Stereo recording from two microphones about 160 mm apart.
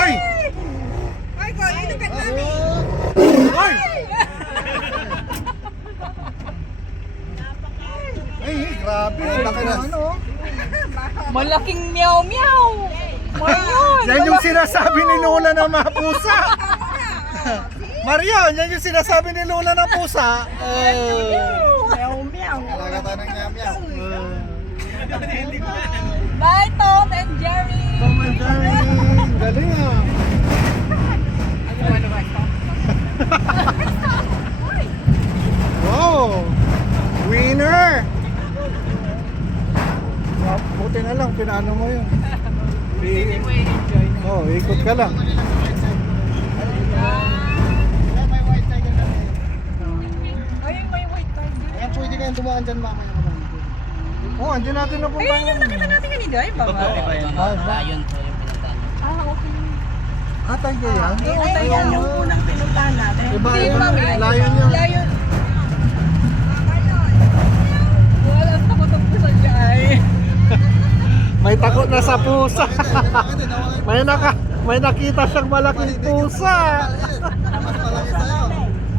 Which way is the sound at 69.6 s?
60° left (ahead or behind).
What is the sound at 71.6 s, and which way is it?
Speech, 5° left (ahead or behind).